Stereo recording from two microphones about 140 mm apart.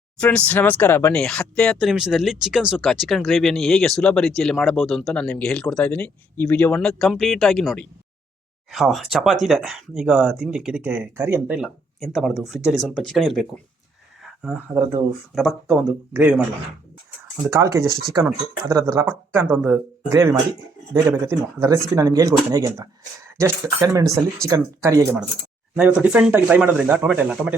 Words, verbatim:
Friends ನಮಸ್ಕಾರ. ಬನ್ನಿ ಹತ್ತೇ ಹತ್ತು ನಿಮಿಷದಲ್ಲಿ ಚಿಕನ್ ಸುಕ್ಕ ಚಿಕನ್ ಗ್ರೇವಿಯನ್ನು ಹೇಗೆ ಸುಲಭ ರೀತಿಯಲ್ಲಿ ಮಾಡಬಹುದು ಅಂತ ನಾನು ನಿಮಗೆ ಹೇಳ್ಕೊಡ್ತಾ ಇದ್ದೀನಿ. ಈ ವಿಡಿಯೋವನ್ನು ಕಂಪ್ಲೀಟ್ ಆಗಿ ನೋಡಿ. ಹಾ ಚಪಾತಿ ಇದೆ ಈಗ ತಿನ್ನಲಿಕ್ಕೆ. ಇದಕ್ಕೆ ಕರಿ ಅಂತ ಇಲ್ಲ, ಎಂತ ಮಾಡೋದು, ಫ್ರಿಜ್ಜಲ್ಲಿ ಸ್ವಲ್ಪ ಚಿಕನ್ ಇರಬೇಕು, ಅದರದ್ದು ರಪಕ್ಕ ಒಂದು ಗ್ರೇವಿ ಮಾಡುವ. ಒಂದು ಕಾಲು ಕೆ ಜಿಯಷ್ಟು ಚಿಕನ್ ಉಂಟು, ಅದರದ್ದು ರಪಕ್ಕ ಅಂತ ಒಂದು ಗ್ರೇವಿ ಮಾಡಿ ಬೇಗ ಬೇಗ ತಿನ್ನುವ. ಅದರ ರೆಸಿಪಿ ನಾನು ನಿಮ್ಗೆ ಹೇಳ್ಕೊಡ್ತೇನೆ ಹೇಗೆ ಅಂತ. ಜಸ್ಟ್ ಟೆನ್ ಮಿನಿಟ್ಸಲ್ಲಿ ಚಿಕನ್ ಕರಿ ಹೇಗೆ ಮಾಡೋದು. ನಾವು ಇವತ್ತು ಡಿಫ್ರೆಂಟಾಗಿ ಟ್ರೈ ಮಾಡೋದ್ರಿಂದ ಟೊಮೆಟೊ ಇಲ್ಲ ಟೊಮೆಟೊ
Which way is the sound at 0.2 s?
10° left (ahead or behind).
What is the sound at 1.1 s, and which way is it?
Speech, 5° left (ahead or behind).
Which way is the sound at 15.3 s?
Centre (ahead or behind).